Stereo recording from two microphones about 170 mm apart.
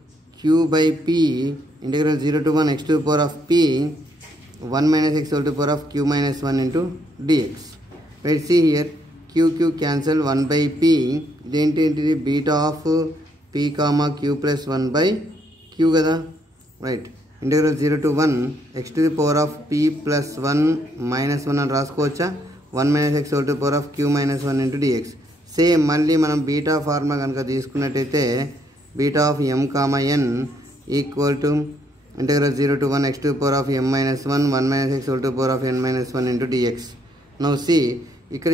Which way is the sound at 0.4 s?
25° right (ahead or behind).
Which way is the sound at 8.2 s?
20° right (ahead or behind).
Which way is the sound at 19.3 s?
20° right (ahead or behind).